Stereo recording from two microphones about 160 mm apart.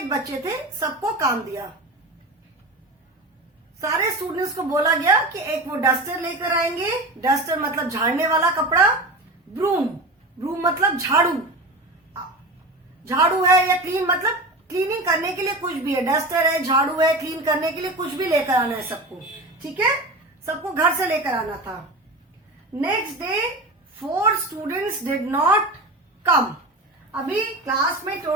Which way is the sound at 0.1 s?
20° right (ahead or behind).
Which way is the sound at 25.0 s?
15° right (ahead or behind).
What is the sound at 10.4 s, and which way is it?
A woman's voice, 20° right (ahead or behind).